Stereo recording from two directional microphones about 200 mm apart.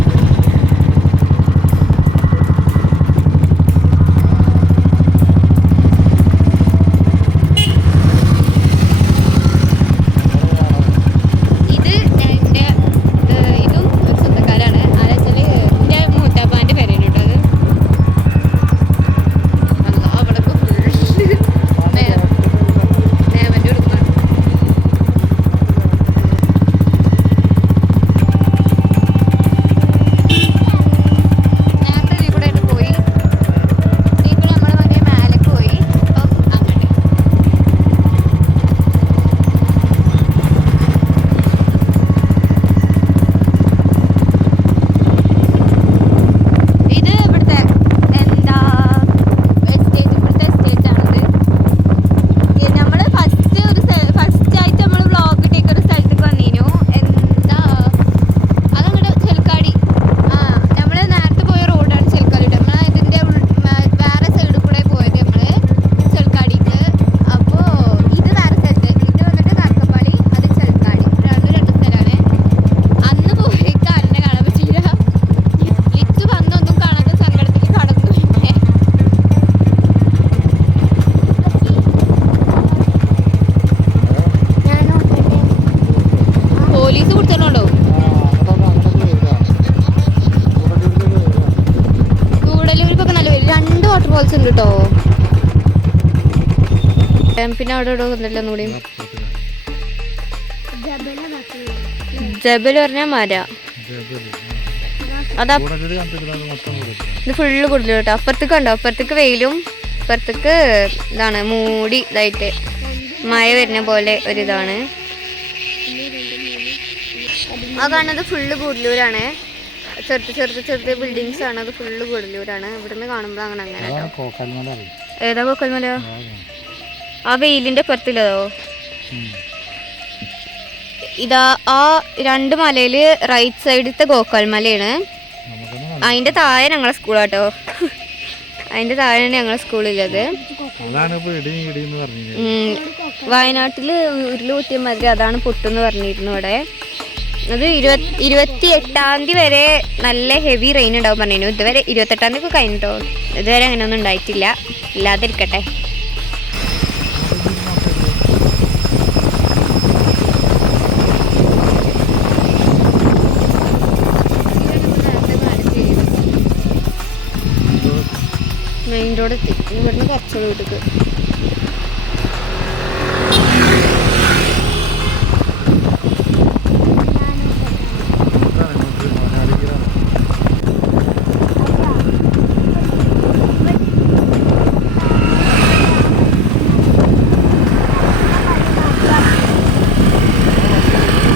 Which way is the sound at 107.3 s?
Centre (ahead or behind).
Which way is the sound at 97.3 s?
Centre (ahead or behind).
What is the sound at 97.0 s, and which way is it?
Music, centre (ahead or behind).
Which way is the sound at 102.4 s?
Centre (ahead or behind).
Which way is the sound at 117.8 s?
Centre (ahead or behind).